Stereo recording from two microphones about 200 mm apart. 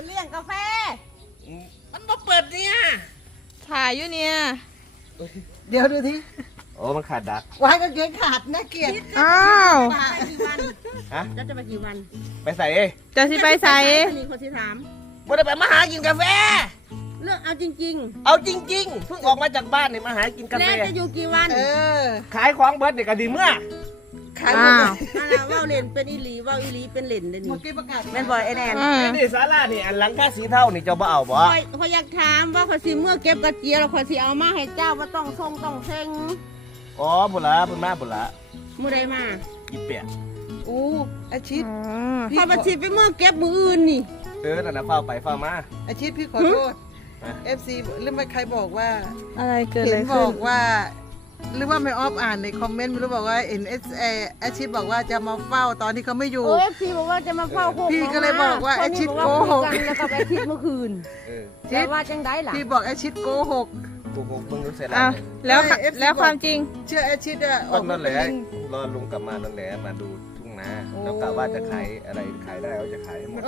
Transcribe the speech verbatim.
เลี้ยงกาแฟมันมาเปิดเนี่ยถ่ายอยู่เนี่ยเดี๋ยวดูทีโอ้มันขาดดักวายก็เกงขาดนะเกียรติอ้าวฮะจะจะไปกี่วันไปใส่จะสิไปใส่นี่คนที่ถามว่าจะไปมาหากินกาแฟเรื่องเอาจริงๆเอาจริงๆเพิ่งออกมาจากบ้านเนี่ยมาหากินกาแฟแล้วจะอยู่กี่วันเออขายของเบิร์ดเด็กกระดิ่งเมื่อขายหมดเลยว่าวเล่นเป็นอีหลีว่าวอีหลีเป็นเล่นเลยนี่แม่นบอยไอแนนนี่ซาร่านี่อันหลังค่าสีเท่านี่เจ้าบ่เอาบ่เขาอยากถามว่าเขาสิเมื่อเก็บกระเจียวเขาสิเอามาให้เจ้าว่าต้องทรงต้องเพ่งอ๋อบุระบุญมาบุระเมื่อไรมายี่เปียอู้อาชีพพอมาชีพไปเมื่อเก็บมืออื่นนี่เออแต่ละเฝ้าไปเฝ้ามาอาชีพพี่ขอโทษเอฟซีหรือไม่ใครบอกว่าอะไรเกิดอะไรขึ้นบอกว่าหรือว่าไม่ออฟอ่านในคอมเมนต์ไม่รู้บอกว่าเอ็นเอสเออาชีพบอกว่าจะมาเฝ้าตอนที่เขาไม่อยู่เอฟซีบอกว่าจะมาเฝ้าพี่ก็เลยบอกว่าอาชีพโกหกแล้วก็อาชีพเมื่อคืนแต่ว่าจังได้ล่ะพี่บอกอาชีพโกหกโกหกมึงรู้เสร็จแล้วแล้วแล้วความจริงเชื่ออาชีพอะออกนั่นแหละรอลุงกลับมานั่นแหละมาดูทุ่งนาแล้วกะว่าจะขายอะไรขายได้เขาจะขายหมด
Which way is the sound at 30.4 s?
15° left (ahead or behind).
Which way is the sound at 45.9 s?
50° left (ahead or behind).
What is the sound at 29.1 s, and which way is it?
Speech, 60° left (ahead or behind).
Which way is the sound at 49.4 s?
30° left (ahead or behind).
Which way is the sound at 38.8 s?
60° right (ahead or behind).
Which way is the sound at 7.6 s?
20° left (ahead or behind).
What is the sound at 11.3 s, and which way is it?
Speech, 60° right (ahead or behind).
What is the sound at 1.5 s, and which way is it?
Speech, 50° left (ahead or behind).